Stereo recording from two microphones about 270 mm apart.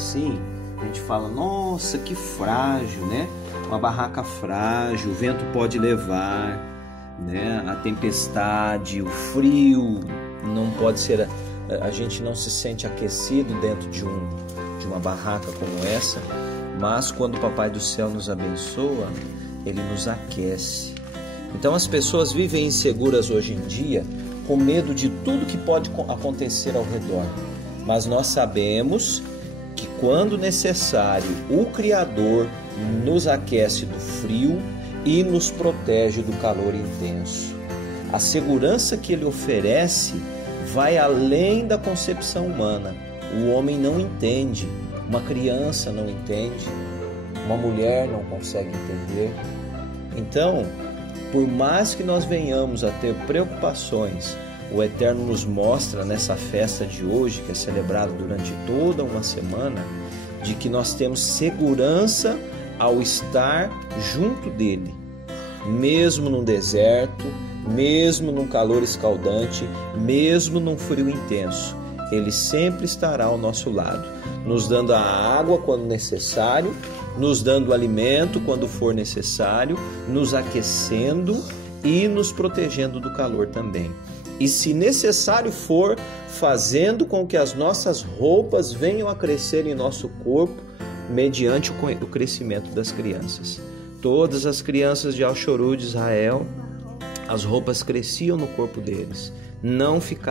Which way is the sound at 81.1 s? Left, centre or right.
Right.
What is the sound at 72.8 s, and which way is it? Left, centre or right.
Speech, right.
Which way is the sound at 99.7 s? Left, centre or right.
Right.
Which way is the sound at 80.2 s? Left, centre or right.
Right.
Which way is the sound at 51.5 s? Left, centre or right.
Right.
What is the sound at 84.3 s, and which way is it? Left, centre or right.
Speech, right.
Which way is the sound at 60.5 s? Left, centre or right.
Right.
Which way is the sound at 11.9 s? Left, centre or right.
Right.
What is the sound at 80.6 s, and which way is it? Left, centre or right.
Speech, right.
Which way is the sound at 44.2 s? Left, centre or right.
Right.